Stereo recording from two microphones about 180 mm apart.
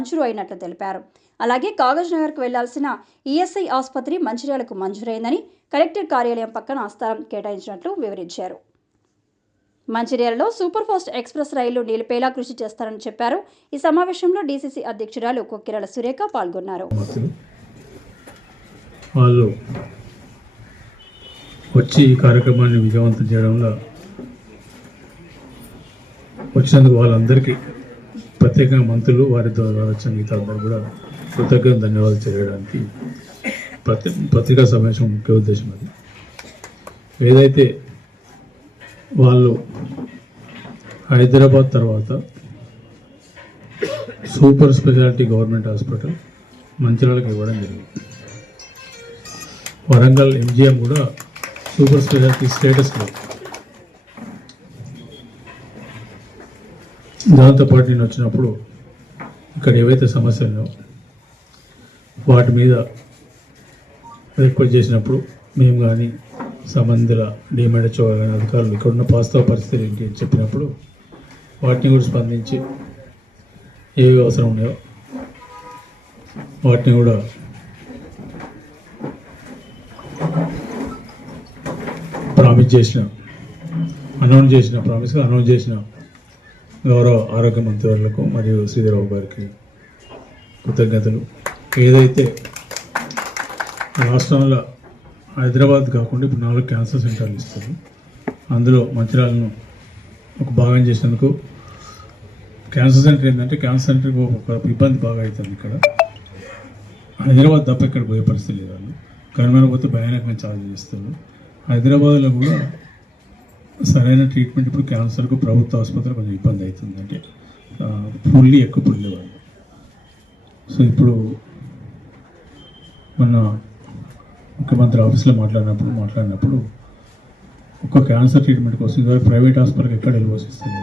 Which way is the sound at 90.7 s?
25° right (ahead or behind).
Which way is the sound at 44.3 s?
25° right (ahead or behind).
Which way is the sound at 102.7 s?
25° right (ahead or behind).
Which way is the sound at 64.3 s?
20° right (ahead or behind).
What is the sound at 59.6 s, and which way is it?
A man's voice, 25° right (ahead or behind).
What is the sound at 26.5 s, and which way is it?
Speech, 20° right (ahead or behind).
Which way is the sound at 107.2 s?
25° right (ahead or behind).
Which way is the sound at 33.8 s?
20° right (ahead or behind).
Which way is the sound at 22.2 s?
25° right (ahead or behind).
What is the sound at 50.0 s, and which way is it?
A man's voice, 20° right (ahead or behind).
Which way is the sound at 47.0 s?
20° right (ahead or behind).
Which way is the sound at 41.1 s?
20° right (ahead or behind).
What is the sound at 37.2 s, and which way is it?
Speech, 20° right (ahead or behind).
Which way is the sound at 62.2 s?
20° right (ahead or behind).